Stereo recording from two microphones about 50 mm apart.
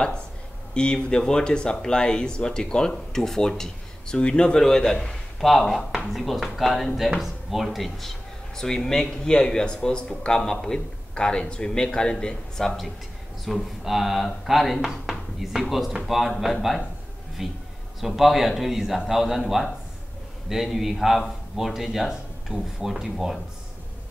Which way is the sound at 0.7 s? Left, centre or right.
Centre.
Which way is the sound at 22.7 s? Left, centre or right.
Centre.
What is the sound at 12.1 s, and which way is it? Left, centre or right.
Speech, centre.